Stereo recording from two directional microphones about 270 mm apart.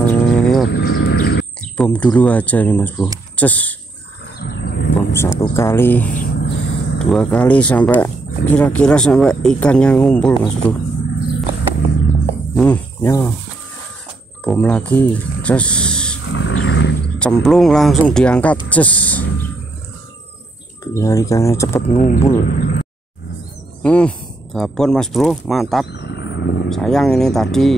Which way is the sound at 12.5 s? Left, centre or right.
Centre.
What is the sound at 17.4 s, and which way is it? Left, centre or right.
Speech, centre.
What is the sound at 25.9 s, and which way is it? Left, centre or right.
Vehicle, left.